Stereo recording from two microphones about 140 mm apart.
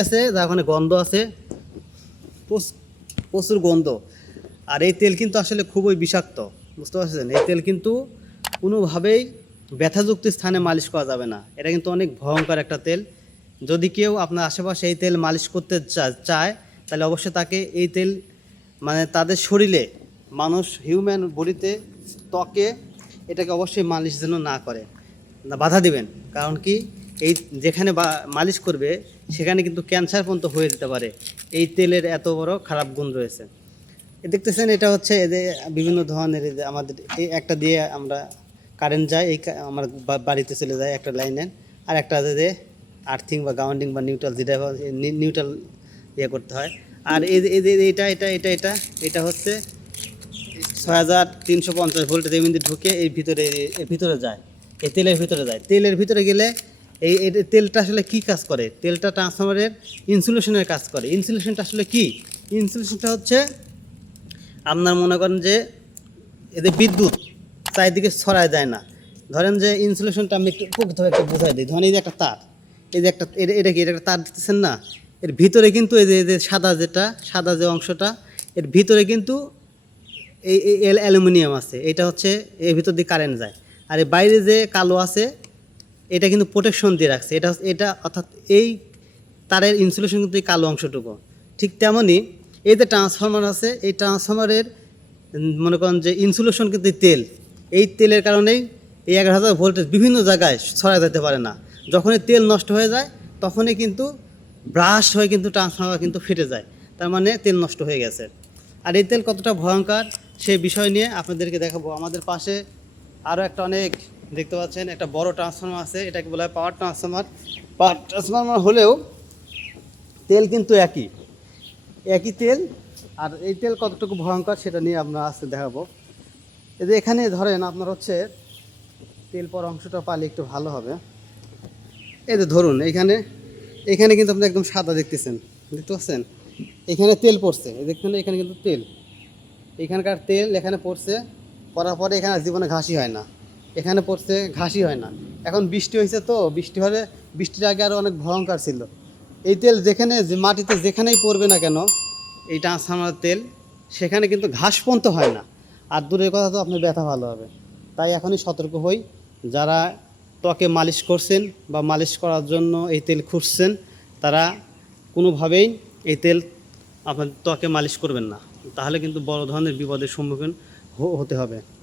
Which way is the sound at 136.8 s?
40° right (ahead or behind).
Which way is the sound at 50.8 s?
10° left (ahead or behind).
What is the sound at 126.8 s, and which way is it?
A man's voice, 15° right (ahead or behind).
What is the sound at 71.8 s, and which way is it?
Speech, 45° right (ahead or behind).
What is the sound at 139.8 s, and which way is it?
Speech, 10° right (ahead or behind).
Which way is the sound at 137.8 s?
15° right (ahead or behind).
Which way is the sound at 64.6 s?
10° right (ahead or behind).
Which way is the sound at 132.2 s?
10° right (ahead or behind).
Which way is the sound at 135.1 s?
30° right (ahead or behind).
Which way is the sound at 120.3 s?
25° right (ahead or behind).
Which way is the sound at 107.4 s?
15° right (ahead or behind).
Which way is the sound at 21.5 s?
5° right (ahead or behind).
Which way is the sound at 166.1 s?
20° right (ahead or behind).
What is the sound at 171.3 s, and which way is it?
A man's voice, 35° right (ahead or behind).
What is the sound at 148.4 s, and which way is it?
Speech, 30° right (ahead or behind).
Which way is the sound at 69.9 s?
35° right (ahead or behind).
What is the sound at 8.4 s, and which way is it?
Camera, centre (ahead or behind).